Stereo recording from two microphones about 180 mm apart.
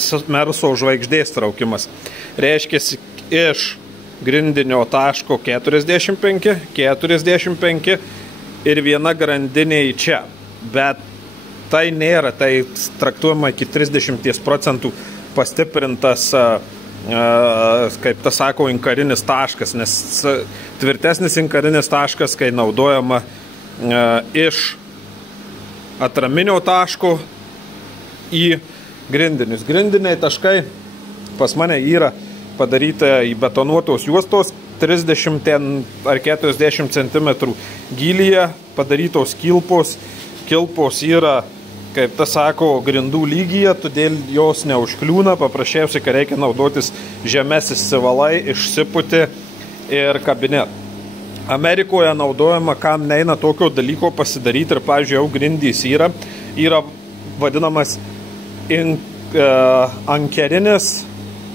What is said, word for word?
Merso žvaigždės traukimas. Reiškiasi iš grindinio taško keturiasdešimt penki, keturiasdešimt penki ir viena grandinė į čia. Bet tai nėra, tai traktuojama iki trisdešimties procentų pastiprintas, kaip tas sako, inkarinis taškas, nes tvirtesnis inkarinis taškas, kai naudojama iš atraminio taško į grindinius. Grindiniai taškai pas mane yra padaryta į betonuotos juostos trisdešimt ar keturiasdešimt centimetrų gylyje, padarytos kilpos. Kilpos yra, kaip tas sako, grindų lygyje, todėl jos neužkliūna. Paprasčiausiai, kai reikia naudotis žemes išsivalai, išsiputi ir kabinet. Amerikoje naudojama, kam neina tokio dalyko pasidaryti ir, pavyzdžiui, jau grindys yra, yra vadinamas in, uh, ankerinis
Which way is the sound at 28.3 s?
5° right (ahead or behind).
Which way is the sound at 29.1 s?
10° left (ahead or behind).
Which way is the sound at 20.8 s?
10° left (ahead or behind).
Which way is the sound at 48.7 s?
5° left (ahead or behind).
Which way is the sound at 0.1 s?
5° left (ahead or behind).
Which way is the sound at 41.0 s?
Centre (ahead or behind).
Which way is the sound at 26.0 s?
5° right (ahead or behind).